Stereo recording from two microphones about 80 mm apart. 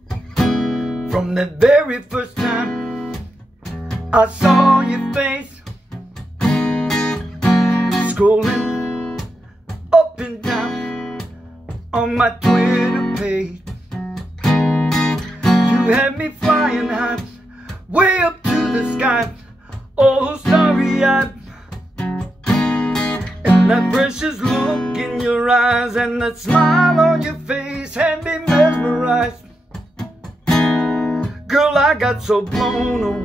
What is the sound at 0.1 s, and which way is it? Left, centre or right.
Music, centre.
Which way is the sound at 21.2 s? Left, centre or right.
Centre.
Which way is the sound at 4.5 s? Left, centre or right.
Centre.